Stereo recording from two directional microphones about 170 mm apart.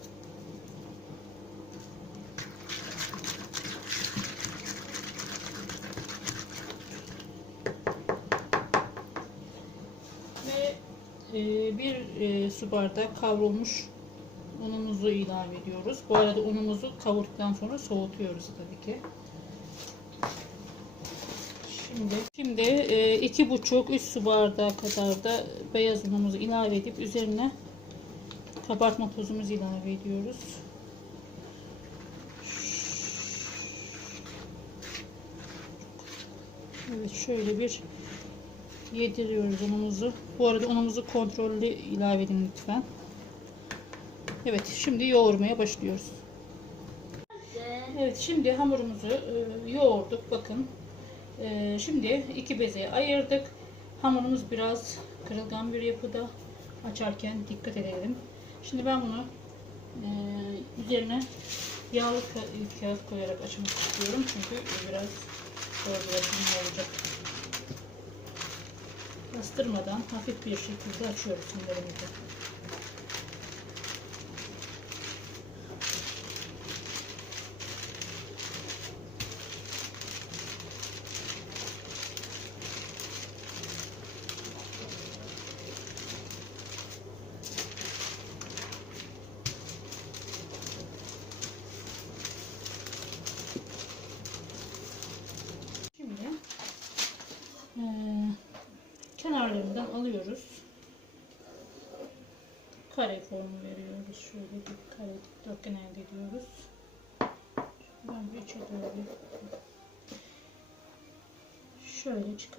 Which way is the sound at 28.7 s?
40° left (ahead or behind).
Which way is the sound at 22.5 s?
40° left (ahead or behind).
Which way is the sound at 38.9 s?
35° left (ahead or behind).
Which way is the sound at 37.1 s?
35° left (ahead or behind).